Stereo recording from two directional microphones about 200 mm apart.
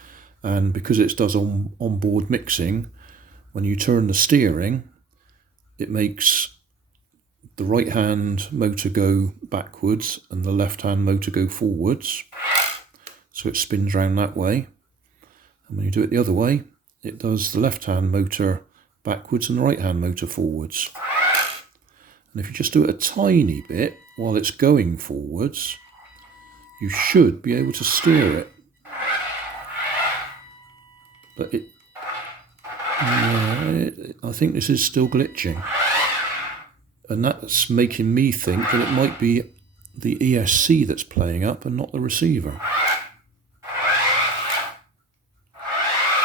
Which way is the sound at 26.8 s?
45° right (ahead or behind).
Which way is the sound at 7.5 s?
45° right (ahead or behind).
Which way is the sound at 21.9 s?
45° right (ahead or behind).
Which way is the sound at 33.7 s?
45° right (ahead or behind).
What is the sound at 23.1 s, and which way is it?
Speech, 45° right (ahead or behind).